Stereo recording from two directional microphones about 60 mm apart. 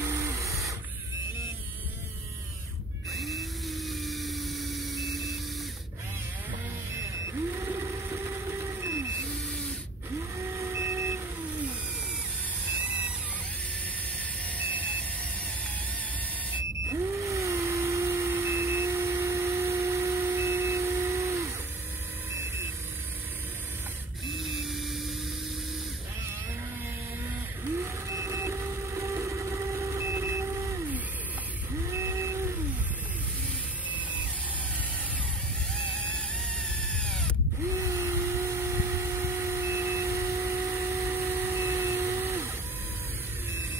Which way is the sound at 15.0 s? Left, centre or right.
Left.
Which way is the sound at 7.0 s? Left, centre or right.
Right.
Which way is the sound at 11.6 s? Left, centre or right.
Right.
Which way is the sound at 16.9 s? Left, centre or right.
Right.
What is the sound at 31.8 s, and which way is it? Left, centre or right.
Vehicle, right.